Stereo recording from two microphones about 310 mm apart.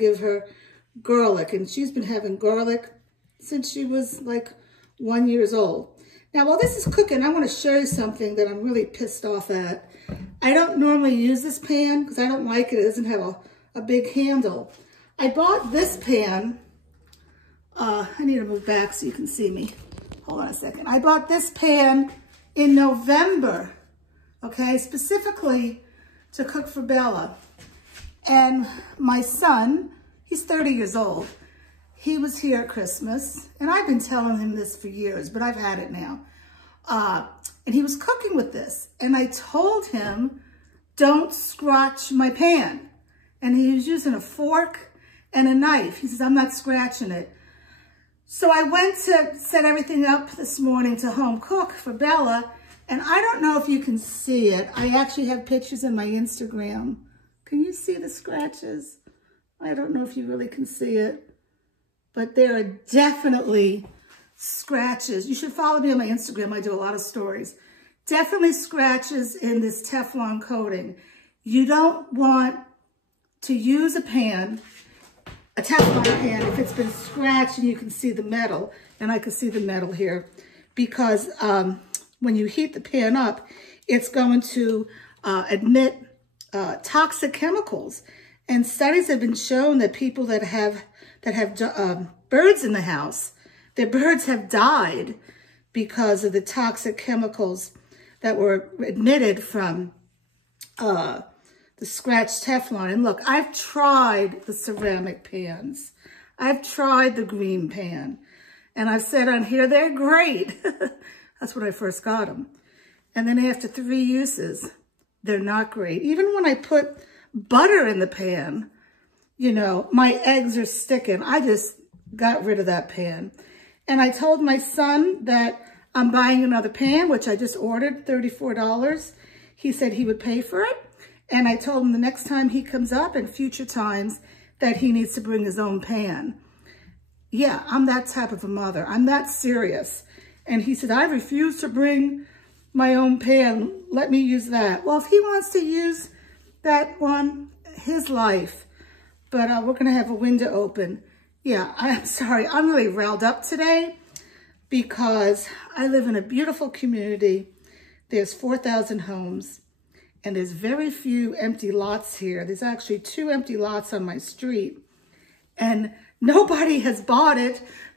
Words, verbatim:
give her garlic, and she's been having garlic since she was like one years old. Now, while this is cooking, I want to show you something that I'm really pissed off at. I don't normally use this pan because I don't like it. It doesn't have a, a big handle. I bought this pan. Uh, I need to move back so you can see me. Hold on a second. I bought this pan in November, okay, specifically to cook for Bella. And my son, he's thirty years old. He was here at Christmas, and I've been telling him this for years, but I've had it now. Uh, and he was cooking with this, and I told him, don't scratch my pan. And he was using a fork and a knife. He says, I'm not scratching it. So I went to set everything up this morning to home cook for Bella, and I don't know if you can see it. I actually have pictures in my Instagram. Can you see the scratches? I don't know if you really can see it, but there are definitely scratches. You should follow me on my Instagram. I do a lot of stories. Definitely scratches in this Teflon coating. You don't want to use a pan, a Teflon pan, if it's been scratched and you can see the metal, and I can see the metal here, because um, when you heat the pan up, it's going to uh, emit uh, toxic chemicals. And studies have been shown that people that have that have um, birds in the house, their birds have died because of the toxic chemicals that were emitted from uh, the scratched Teflon. And look, I've tried the ceramic pans. I've tried the green pan. And I've said on here, they're great. That's when I first got them. And then after three uses, they're not great. Even when I put butter in the pan, you know, my eggs are sticking. I just got rid of that pan. And I told my son that I'm buying another pan, which I just ordered, thirty-four dollars. He said he would pay for it. And I told him the next time he comes up in future times that he needs to bring his own pan. Yeah, I'm that type of a mother. I'm that serious. And he said, I refuse to bring my own pan. Let me use that. Well, if he wants to use that one, his life. But uh, we're going to have a window open. Yeah, I'm sorry. I'm really riled up today because I live in a beautiful community. There's four thousand homes, and there's very few empty lots here. There's actually two empty lots on my street, and nobody has bought it.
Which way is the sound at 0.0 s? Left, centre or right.
Right.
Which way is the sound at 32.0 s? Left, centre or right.
Centre.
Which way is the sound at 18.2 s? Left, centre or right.
Right.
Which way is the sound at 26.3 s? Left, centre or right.
Centre.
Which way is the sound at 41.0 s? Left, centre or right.
Centre.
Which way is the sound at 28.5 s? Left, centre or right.
Centre.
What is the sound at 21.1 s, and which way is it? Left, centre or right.
Speech, centre.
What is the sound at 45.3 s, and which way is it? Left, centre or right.
A woman's voice, centre.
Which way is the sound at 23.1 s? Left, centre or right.
Centre.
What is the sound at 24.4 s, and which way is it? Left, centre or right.
A woman's voice, centre.